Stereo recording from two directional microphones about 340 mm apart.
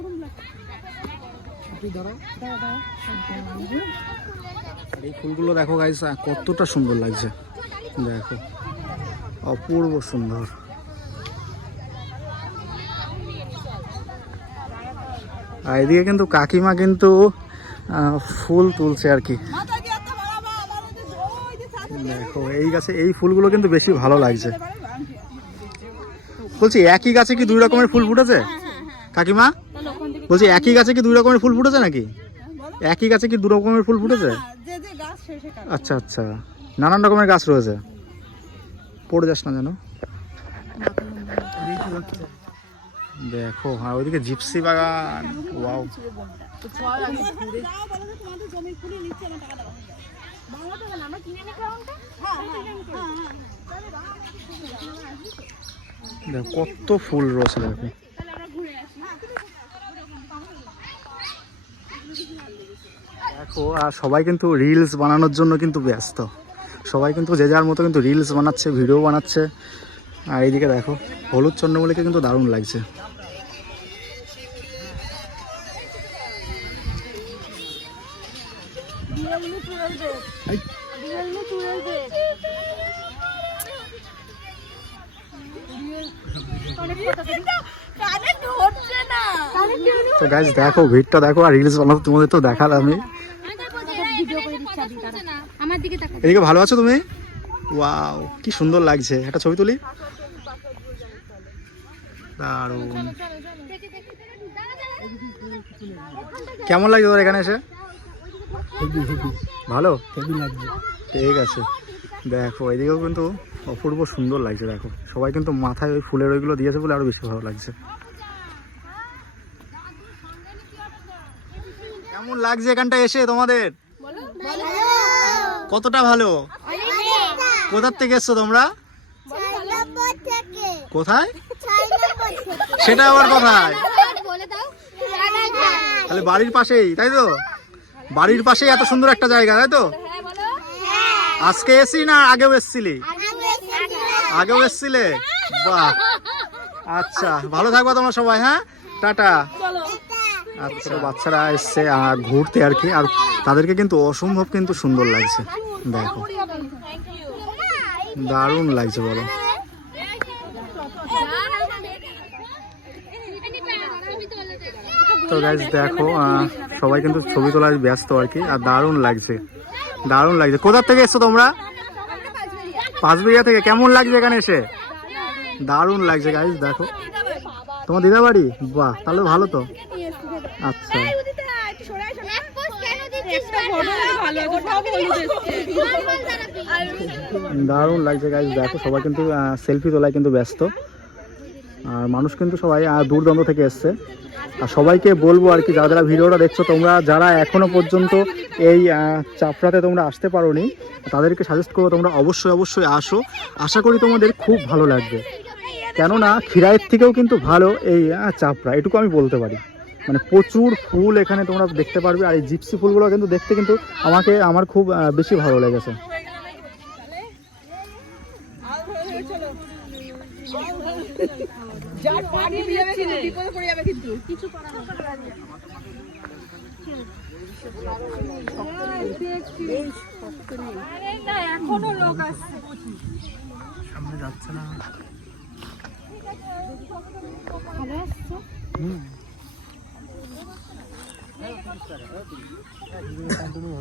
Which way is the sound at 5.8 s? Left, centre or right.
Centre.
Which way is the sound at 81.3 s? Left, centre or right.
Centre.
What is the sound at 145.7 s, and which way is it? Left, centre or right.
Speech, centre.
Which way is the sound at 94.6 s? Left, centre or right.
Right.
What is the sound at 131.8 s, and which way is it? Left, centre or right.
Children playing, centre.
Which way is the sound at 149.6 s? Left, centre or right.
Centre.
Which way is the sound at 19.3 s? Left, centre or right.
Centre.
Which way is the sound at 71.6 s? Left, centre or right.
Left.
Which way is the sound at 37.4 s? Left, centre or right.
Centre.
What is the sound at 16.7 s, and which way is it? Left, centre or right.
Speech, centre.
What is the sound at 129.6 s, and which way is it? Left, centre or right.
Child singing, centre.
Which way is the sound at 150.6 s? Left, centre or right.
Left.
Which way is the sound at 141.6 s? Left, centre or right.
Centre.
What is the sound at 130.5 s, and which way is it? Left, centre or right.
Babbling, centre.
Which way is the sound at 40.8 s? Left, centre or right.
Left.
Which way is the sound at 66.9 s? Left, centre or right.
Centre.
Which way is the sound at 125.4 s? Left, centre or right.
Centre.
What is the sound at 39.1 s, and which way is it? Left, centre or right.
A man's voice, centre.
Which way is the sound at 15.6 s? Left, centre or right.
Centre.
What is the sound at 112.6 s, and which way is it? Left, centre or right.
Speech, left.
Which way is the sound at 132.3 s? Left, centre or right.
Centre.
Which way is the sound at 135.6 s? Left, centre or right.
Centre.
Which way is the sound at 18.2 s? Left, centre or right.
Centre.